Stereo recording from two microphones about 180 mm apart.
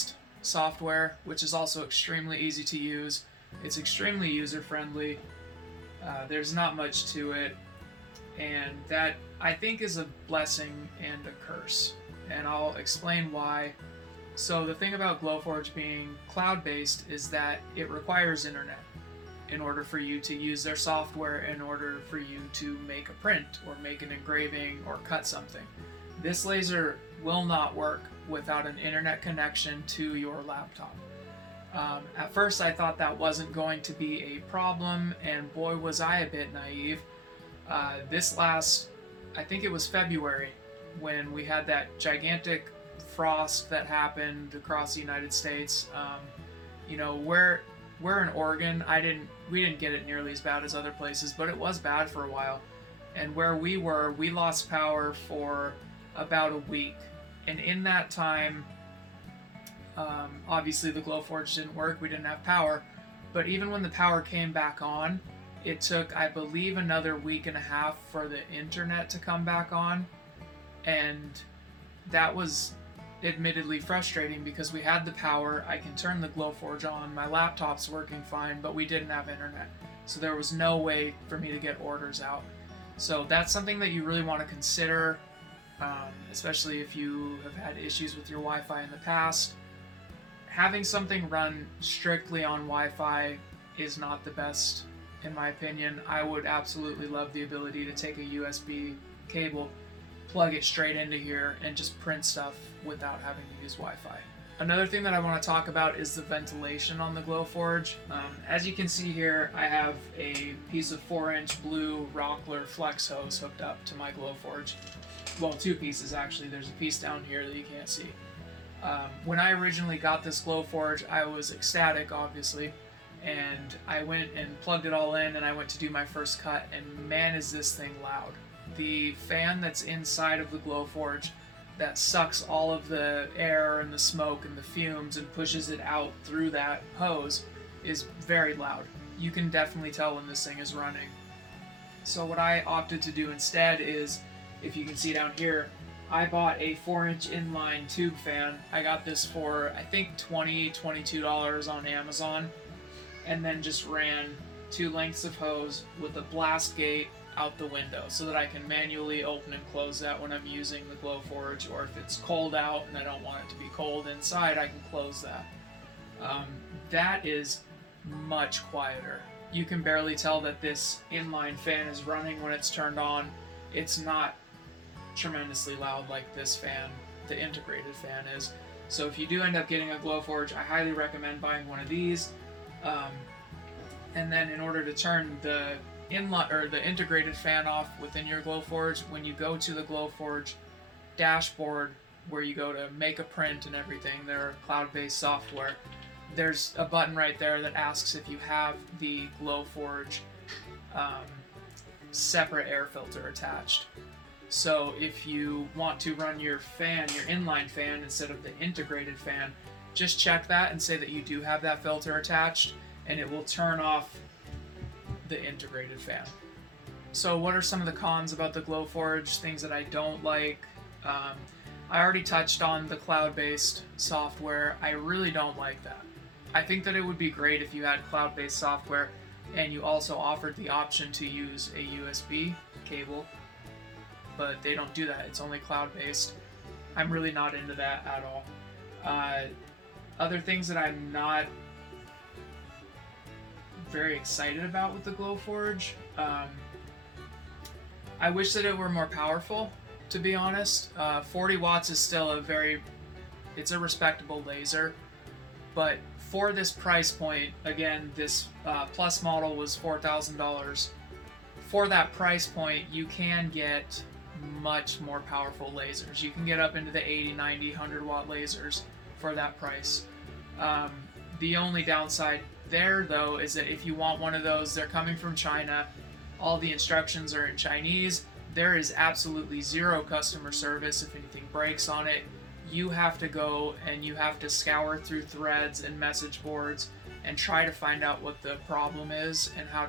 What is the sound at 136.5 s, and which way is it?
Speech, 20° right (ahead or behind).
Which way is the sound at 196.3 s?
20° right (ahead or behind).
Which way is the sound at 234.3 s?
20° right (ahead or behind).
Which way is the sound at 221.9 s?
15° right (ahead or behind).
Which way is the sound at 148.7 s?
25° right (ahead or behind).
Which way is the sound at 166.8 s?
20° right (ahead or behind).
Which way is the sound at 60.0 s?
20° right (ahead or behind).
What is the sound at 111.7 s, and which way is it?
Speech, 20° right (ahead or behind).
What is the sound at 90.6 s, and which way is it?
Speech, 15° right (ahead or behind).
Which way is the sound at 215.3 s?
25° right (ahead or behind).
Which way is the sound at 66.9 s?
20° right (ahead or behind).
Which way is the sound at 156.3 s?
20° right (ahead or behind).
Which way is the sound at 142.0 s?
15° right (ahead or behind).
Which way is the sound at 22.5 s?
20° right (ahead or behind).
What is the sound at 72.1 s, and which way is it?
Speech, 20° right (ahead or behind).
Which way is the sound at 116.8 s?
25° right (ahead or behind).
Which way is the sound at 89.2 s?
20° right (ahead or behind).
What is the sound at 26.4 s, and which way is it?
Speech, 15° right (ahead or behind).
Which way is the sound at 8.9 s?
15° right (ahead or behind).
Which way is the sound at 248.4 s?
15° right (ahead or behind).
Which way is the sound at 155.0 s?
20° right (ahead or behind).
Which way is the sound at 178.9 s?
20° right (ahead or behind).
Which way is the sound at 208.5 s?
20° right (ahead or behind).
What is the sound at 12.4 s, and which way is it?
Speech, 20° right (ahead or behind).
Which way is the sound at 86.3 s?
20° right (ahead or behind).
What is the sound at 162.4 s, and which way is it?
Speech, 25° right (ahead or behind).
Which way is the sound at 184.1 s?
15° right (ahead or behind).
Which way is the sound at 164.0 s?
25° right (ahead or behind).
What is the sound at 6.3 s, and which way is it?
Speech, 15° right (ahead or behind).